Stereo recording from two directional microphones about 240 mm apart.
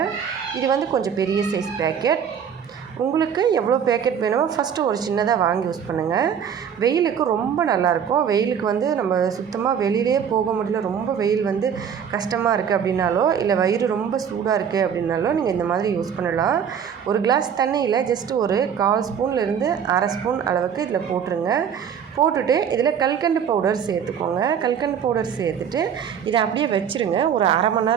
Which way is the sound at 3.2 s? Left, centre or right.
Centre.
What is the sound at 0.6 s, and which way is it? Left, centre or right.
A woman's voice, centre.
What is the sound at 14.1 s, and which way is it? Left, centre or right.
A woman's voice, centre.